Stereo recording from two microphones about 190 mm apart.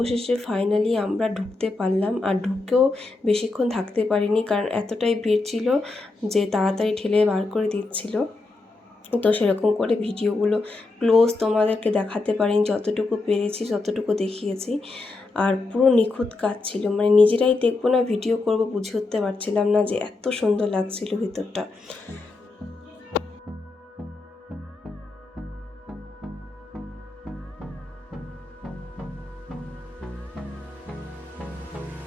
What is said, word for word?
অবশেষে ফাইনালি আমরা ঢুকতে পারলাম। আর ঢুকেও বেশিক্ষণ থাকতে পারিনি, কারণ এতটাই ভিড় ছিল যে তাড়াতাড়ি ঠেলে বার করে দিচ্ছিল। তো সেরকম করে ভিডিওগুলো ক্লোজ তোমাদেরকে দেখাতে পারিনি, যতটুকু পেরেছি ততটুকু দেখিয়েছি। আর পুরো নিখুঁত কাজ ছিল, মানে নিজেরাই দেখবো না ভিডিও করব বুঝে উঠতে পারছিলাম না যে এত সুন্দর লাগছিল ভিতরটা।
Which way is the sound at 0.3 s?
Centre (ahead or behind).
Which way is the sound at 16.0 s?
5° left (ahead or behind).